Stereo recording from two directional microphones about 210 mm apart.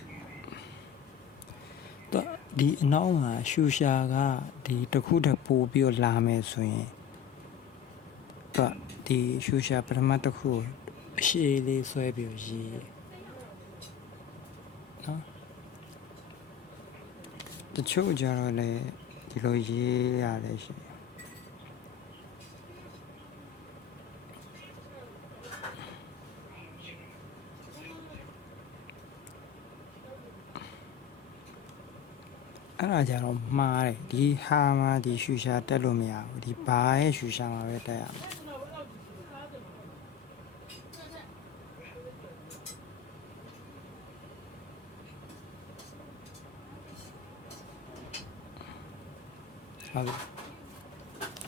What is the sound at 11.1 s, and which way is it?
Speech, 40° left (ahead or behind).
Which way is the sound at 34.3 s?
55° left (ahead or behind).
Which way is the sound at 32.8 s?
55° left (ahead or behind).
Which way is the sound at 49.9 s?
50° left (ahead or behind).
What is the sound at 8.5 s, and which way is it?
Speech, 50° left (ahead or behind).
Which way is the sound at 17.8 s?
50° left (ahead or behind).